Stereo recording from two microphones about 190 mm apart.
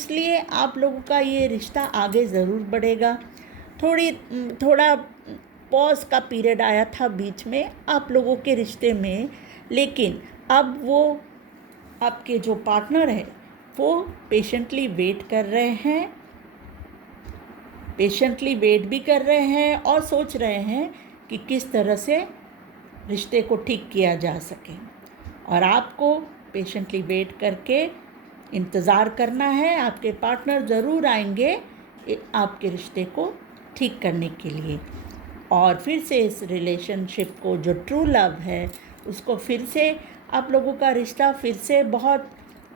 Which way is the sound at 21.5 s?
45° right (ahead or behind).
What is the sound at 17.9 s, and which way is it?
A woman's voice, 50° right (ahead or behind).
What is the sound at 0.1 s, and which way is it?
A woman's voice, 45° right (ahead or behind).